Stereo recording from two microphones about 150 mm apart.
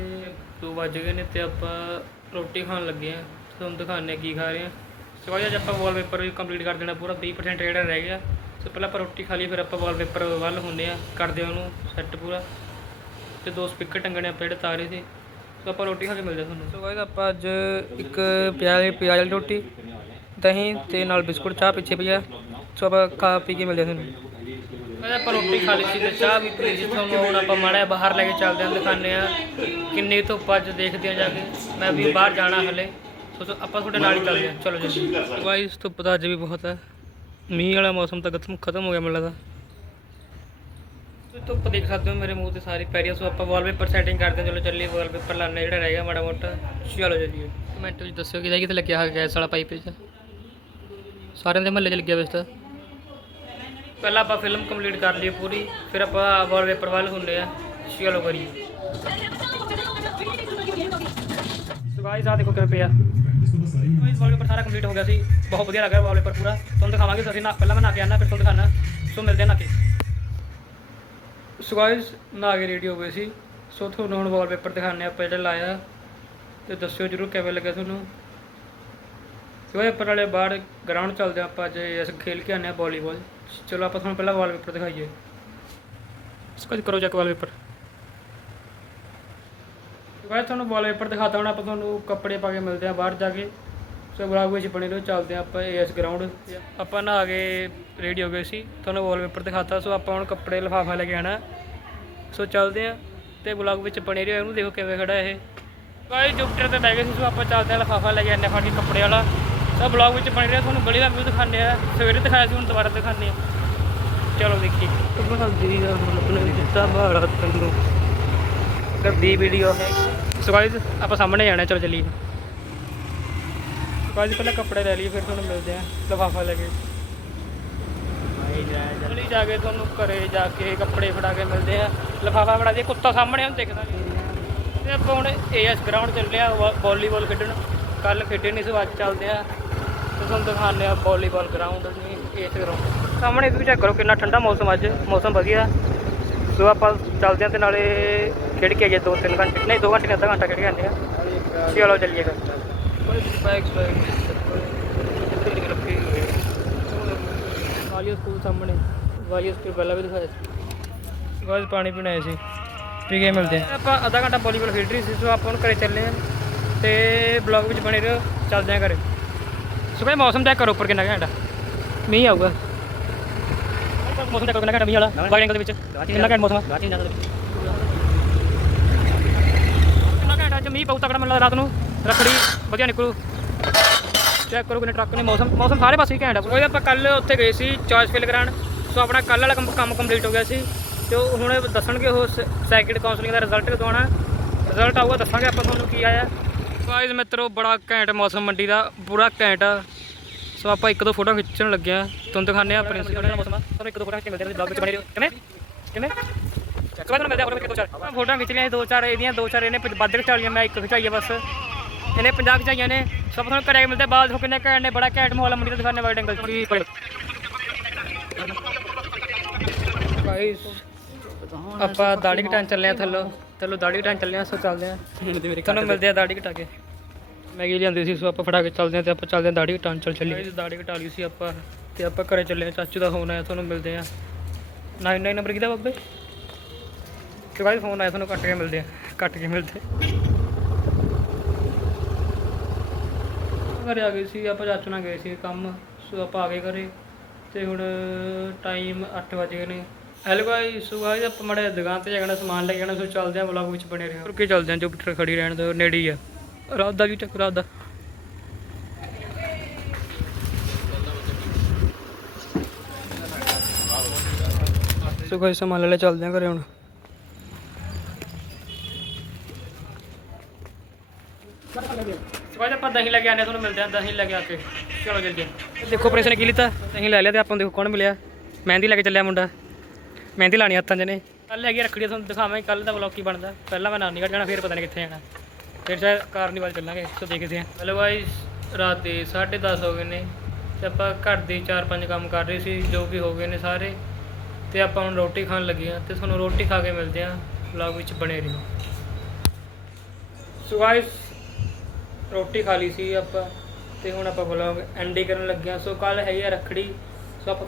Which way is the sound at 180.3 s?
15° right (ahead or behind).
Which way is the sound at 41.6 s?
5° left (ahead or behind).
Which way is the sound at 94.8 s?
10° left (ahead or behind).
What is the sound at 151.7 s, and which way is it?
Speech, 10° left (ahead or behind).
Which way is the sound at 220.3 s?
15° left (ahead or behind).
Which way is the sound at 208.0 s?
10° left (ahead or behind).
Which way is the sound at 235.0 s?
10° left (ahead or behind).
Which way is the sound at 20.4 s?
15° left (ahead or behind).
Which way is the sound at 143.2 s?
5° left (ahead or behind).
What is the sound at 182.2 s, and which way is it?
Speech, centre (ahead or behind).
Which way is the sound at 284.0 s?
Centre (ahead or behind).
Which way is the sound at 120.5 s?
Centre (ahead or behind).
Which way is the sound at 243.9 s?
5° left (ahead or behind).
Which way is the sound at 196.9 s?
Centre (ahead or behind).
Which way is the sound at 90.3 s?
10° left (ahead or behind).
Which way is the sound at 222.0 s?
20° left (ahead or behind).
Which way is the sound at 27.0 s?
Centre (ahead or behind).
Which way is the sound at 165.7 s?
15° left (ahead or behind).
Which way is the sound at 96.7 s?
Centre (ahead or behind).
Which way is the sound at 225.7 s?
20° left (ahead or behind).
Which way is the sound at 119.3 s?
85° left.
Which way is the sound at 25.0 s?
5° left (ahead or behind).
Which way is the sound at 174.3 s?
Centre (ahead or behind).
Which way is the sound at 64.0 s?
10° left (ahead or behind).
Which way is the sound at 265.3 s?
10° left (ahead or behind).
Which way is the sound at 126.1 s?
5° left (ahead or behind).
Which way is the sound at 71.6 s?
10° left (ahead or behind).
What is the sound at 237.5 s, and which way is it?
Speech, 15° left (ahead or behind).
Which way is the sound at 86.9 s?
5° right (ahead or behind).